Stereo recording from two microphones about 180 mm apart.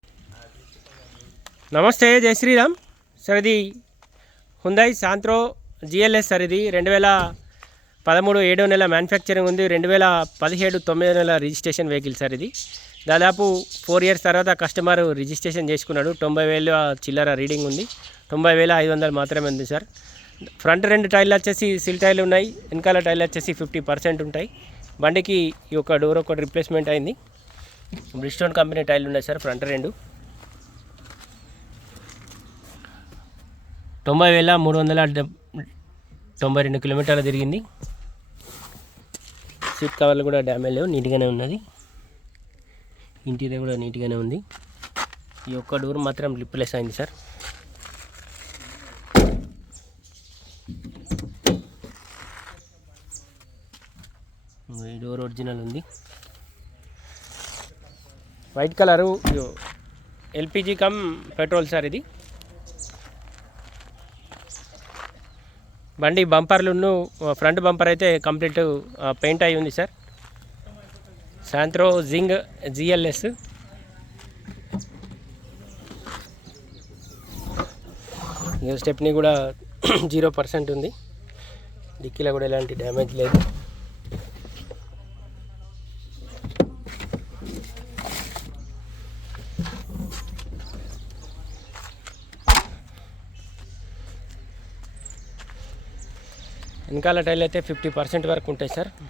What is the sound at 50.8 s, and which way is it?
Power windows, 65° left (ahead or behind).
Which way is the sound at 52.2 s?
5° left (ahead or behind).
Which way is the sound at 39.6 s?
10° left (ahead or behind).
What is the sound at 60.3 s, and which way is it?
Speech, centre (ahead or behind).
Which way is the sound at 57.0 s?
20° left (ahead or behind).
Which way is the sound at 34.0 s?
Centre (ahead or behind).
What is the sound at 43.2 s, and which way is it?
Speech, 25° right (ahead or behind).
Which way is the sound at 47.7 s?
10° left (ahead or behind).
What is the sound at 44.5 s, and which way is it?
Speech, 10° right (ahead or behind).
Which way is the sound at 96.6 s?
5° right (ahead or behind).